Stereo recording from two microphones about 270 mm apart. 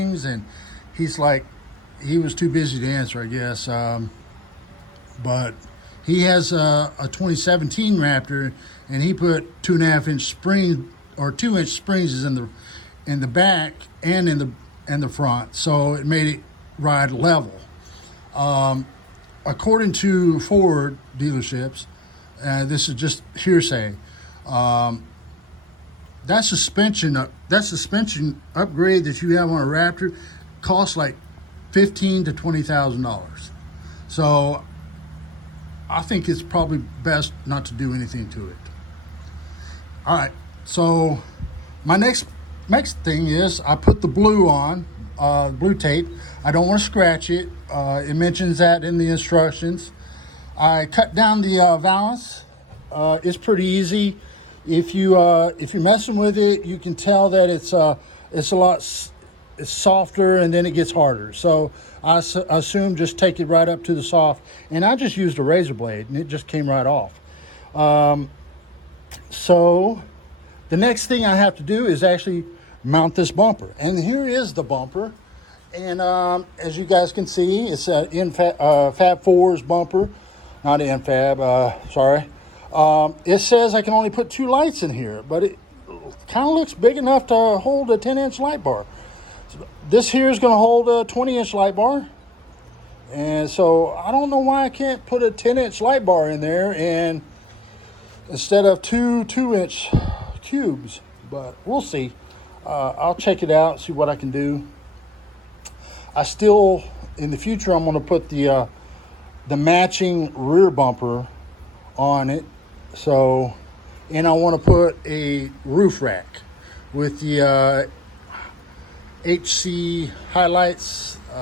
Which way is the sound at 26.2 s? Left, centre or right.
Centre.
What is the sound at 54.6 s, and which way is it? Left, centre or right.
Speech, left.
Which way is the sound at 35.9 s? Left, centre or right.
Centre.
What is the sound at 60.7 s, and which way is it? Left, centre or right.
A man's voice, left.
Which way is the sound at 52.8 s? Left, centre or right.
Left.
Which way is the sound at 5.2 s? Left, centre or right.
Centre.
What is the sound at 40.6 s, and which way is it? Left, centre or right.
Speech, centre.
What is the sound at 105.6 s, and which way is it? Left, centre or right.
A man's voice, left.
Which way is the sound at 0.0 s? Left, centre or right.
Centre.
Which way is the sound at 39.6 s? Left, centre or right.
Centre.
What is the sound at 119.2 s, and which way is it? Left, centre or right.
A man's voice, centre.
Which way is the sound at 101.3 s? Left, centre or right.
Centre.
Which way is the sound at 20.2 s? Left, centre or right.
Centre.